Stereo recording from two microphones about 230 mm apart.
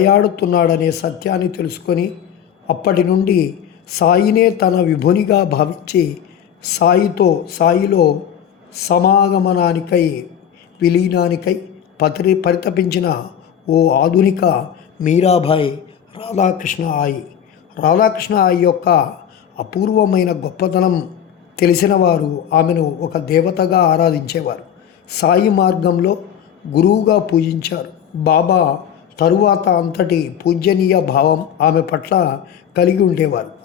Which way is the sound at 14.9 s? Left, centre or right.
Left.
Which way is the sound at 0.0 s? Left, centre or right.
Left.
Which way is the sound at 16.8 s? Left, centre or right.
Left.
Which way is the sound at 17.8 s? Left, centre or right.
Left.